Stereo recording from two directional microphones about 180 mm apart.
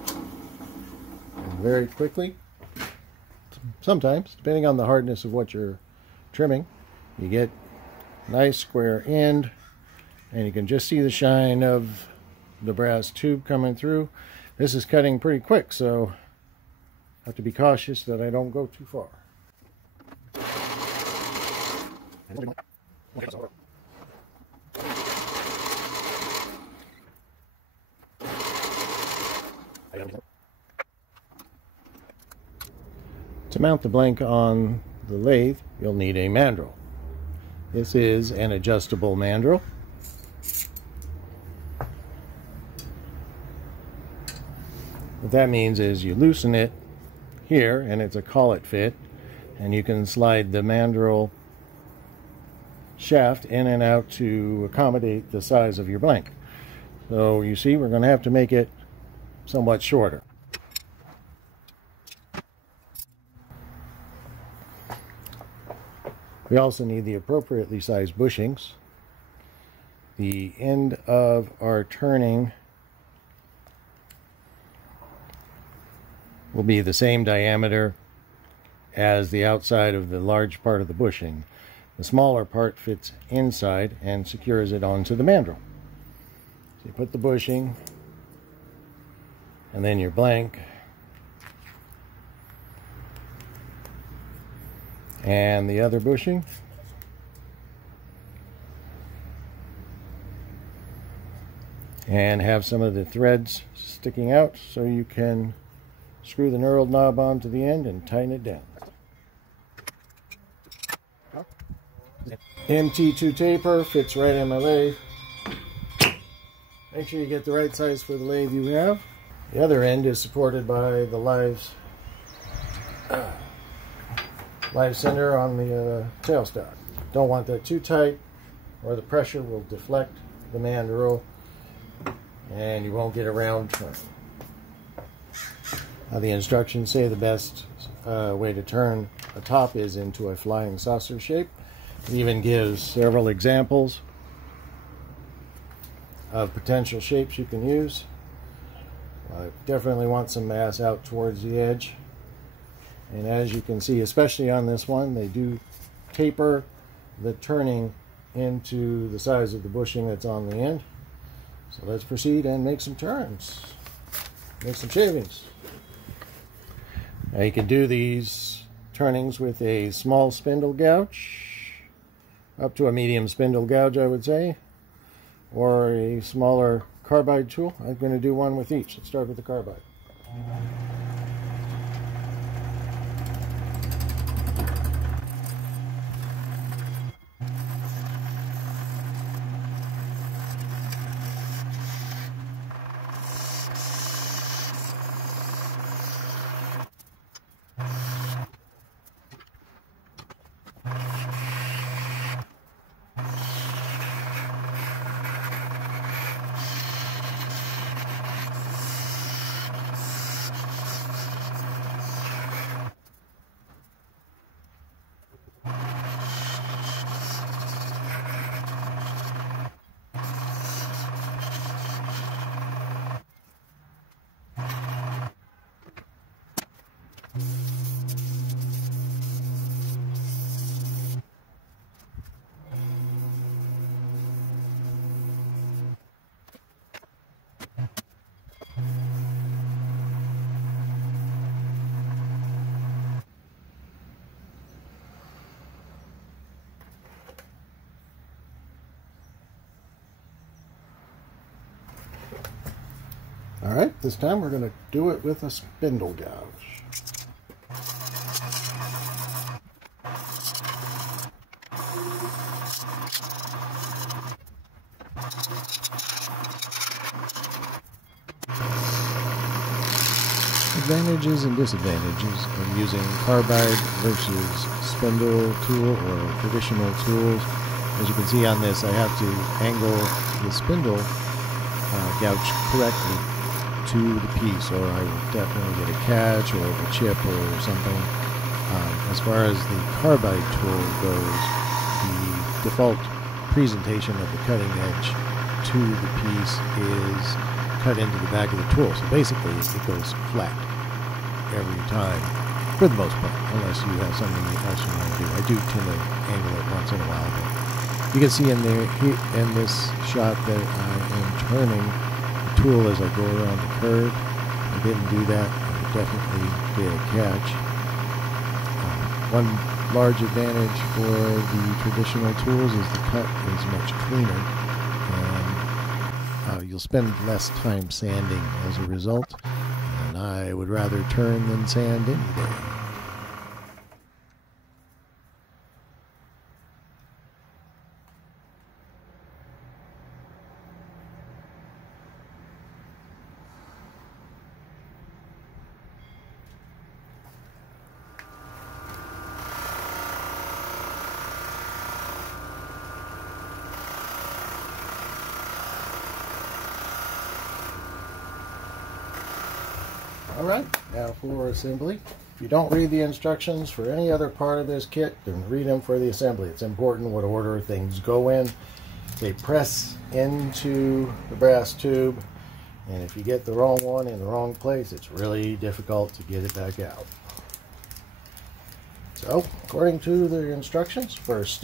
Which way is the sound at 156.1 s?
35° right (ahead or behind).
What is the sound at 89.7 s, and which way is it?
Speech, 50° right (ahead or behind).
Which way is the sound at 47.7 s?
45° right (ahead or behind).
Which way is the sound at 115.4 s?
Centre (ahead or behind).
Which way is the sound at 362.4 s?
15° left (ahead or behind).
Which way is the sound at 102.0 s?
50° right (ahead or behind).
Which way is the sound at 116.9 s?
30° right (ahead or behind).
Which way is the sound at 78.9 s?
50° right (ahead or behind).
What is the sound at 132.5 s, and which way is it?
Speech, 25° right (ahead or behind).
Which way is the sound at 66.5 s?
45° right (ahead or behind).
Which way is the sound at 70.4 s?
45° right (ahead or behind).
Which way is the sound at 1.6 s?
25° right (ahead or behind).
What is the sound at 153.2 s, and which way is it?
Speech, 35° right (ahead or behind).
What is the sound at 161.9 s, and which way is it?
Speech, 30° right (ahead or behind).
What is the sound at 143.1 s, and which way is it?
Speech, 50° right (ahead or behind).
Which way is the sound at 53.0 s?
50° right (ahead or behind).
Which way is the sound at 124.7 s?
25° right (ahead or behind).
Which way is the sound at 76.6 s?
50° right (ahead or behind).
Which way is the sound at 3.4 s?
45° right (ahead or behind).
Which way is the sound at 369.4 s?
Centre (ahead or behind).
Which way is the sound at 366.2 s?
Centre (ahead or behind).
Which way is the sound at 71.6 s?
50° right (ahead or behind).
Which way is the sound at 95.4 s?
50° right (ahead or behind).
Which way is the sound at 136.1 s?
30° right (ahead or behind).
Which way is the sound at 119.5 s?
40° right (ahead or behind).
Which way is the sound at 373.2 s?
Centre (ahead or behind).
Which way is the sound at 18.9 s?
25° right (ahead or behind).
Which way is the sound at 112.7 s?
40° right (ahead or behind).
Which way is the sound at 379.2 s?
Centre (ahead or behind).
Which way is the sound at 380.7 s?
Centre (ahead or behind).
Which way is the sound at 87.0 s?
45° right (ahead or behind).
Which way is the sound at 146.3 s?
30° right (ahead or behind).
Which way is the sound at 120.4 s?
25° right (ahead or behind).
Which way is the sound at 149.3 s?
35° right (ahead or behind).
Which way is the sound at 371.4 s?
Centre (ahead or behind).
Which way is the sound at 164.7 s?
35° right (ahead or behind).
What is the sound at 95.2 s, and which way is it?
Speech, 50° right (ahead or behind).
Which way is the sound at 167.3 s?
45° right (ahead or behind).